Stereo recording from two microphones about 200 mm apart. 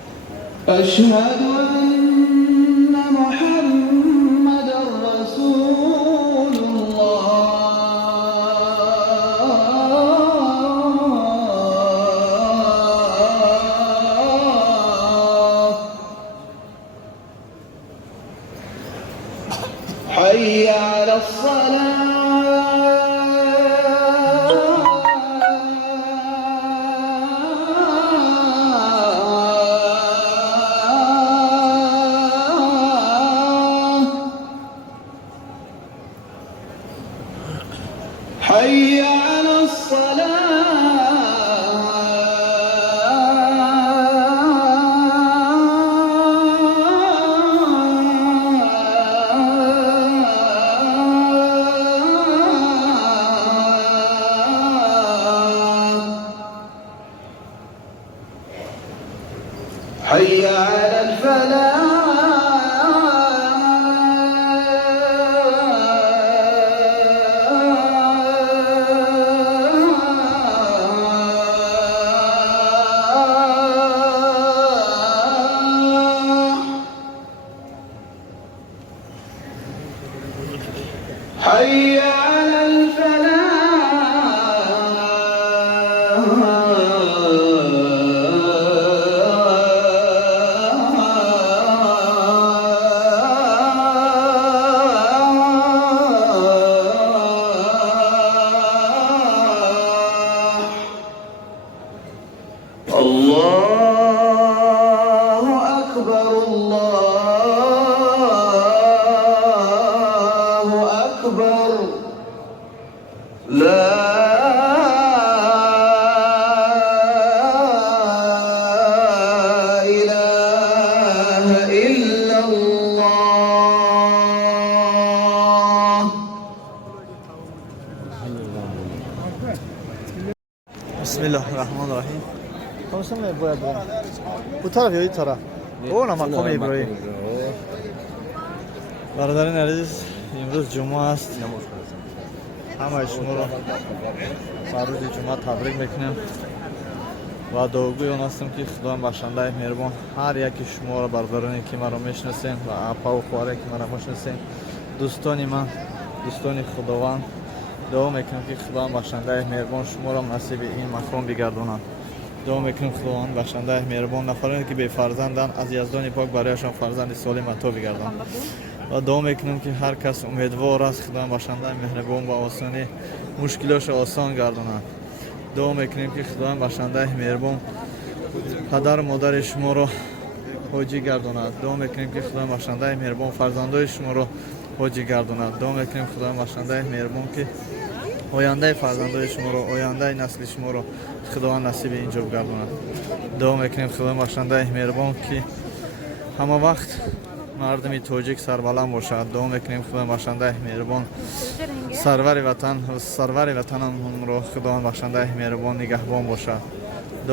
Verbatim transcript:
أشهد أن محمدا رسول الله. حي على الصلاة. حي على الصلاة. حي على الفلاح. حي على الفلاح. الله أكبر الله أكبر. لا إله إلا الله. Bismillahirrahmanirrahim. Konuşamıyor bu arada. Bu taraf yok, bu taraf. O nama komi burayı. Baradarin aziz, imroz Cuma است. همه شما رو بر روز جمعه تبریک میکنم و دعاگوی اون هستم که خدا بخشنده مهربان هر یکی شما رو برادرانی که مرا میشناسین و اپا و خواره که مرا میشناسین دوستانی من دوستانی خداوند دعا میکنم که خدا بخشنده مهربان شما رو نصیب این مکان بگردونن. دعا میکنم خداوند بخشنده مهربان نفرانی که بی فرزندن از یزدان پاک برایشان فرزند سالم عطا بگردان. و دعا میکنم که هر کس امیدوار است خدا بخشنده مهربان و آسانی مشکلاتش آسان گرداند. دعا میکنیم که خدا بخشنده مهربان پدر و مادر شما رو حاجی گرداند. دعا میکنیم که خدا بخشنده مهربان فرزندای شما رو حاجی گرداند. دعا میکنیم خدا بخشنده مهربان که آینده فرزندای شما رو آینده نسل شما رو خدا نصیب اینجا بگرداند. دعا میکنیم خدا بخشنده مهربان که همه وقت مردمی توجیک سربلند باشد. دعا میکنیم خدا بخشنده مهربان سرور وطن سرور وطن رو خدا بخشنده مهربان نگهبان باشد.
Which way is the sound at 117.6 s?
20° right (ahead or behind).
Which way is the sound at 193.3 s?
55° right (ahead or behind).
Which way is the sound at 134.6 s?
20° right (ahead or behind).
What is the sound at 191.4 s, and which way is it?
Speech, 50° right (ahead or behind).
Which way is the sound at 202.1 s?
55° right (ahead or behind).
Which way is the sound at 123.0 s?
60° left (ahead or behind).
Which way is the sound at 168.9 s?
35° right (ahead or behind).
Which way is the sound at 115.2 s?
10° right (ahead or behind).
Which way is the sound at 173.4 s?
55° right (ahead or behind).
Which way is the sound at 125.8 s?
5° left (ahead or behind).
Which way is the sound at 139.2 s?
30° left (ahead or behind).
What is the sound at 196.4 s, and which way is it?
A man's voice, 55° right (ahead or behind).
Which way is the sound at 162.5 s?
35° right (ahead or behind).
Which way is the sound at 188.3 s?
55° right (ahead or behind).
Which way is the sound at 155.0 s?
25° left (ahead or behind).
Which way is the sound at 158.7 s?
25° left (ahead or behind).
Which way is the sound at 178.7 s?
55° right (ahead or behind).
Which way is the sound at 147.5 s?
25° left (ahead or behind).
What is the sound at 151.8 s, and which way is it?
Speech, 25° left (ahead or behind).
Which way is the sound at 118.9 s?
Centre (ahead or behind).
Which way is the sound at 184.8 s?
55° right (ahead or behind).